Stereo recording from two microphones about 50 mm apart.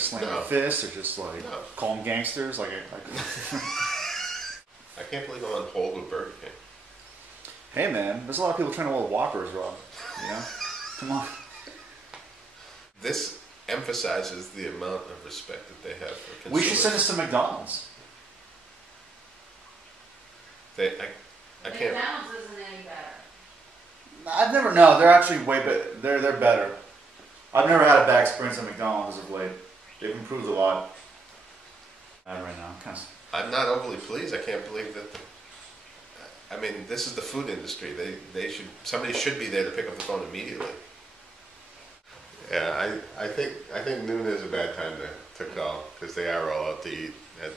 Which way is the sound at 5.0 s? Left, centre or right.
Centre.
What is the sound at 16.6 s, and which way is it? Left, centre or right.
Speech, right.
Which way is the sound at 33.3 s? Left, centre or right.
Centre.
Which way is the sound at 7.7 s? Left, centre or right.
Right.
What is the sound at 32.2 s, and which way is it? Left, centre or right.
Speech, centre.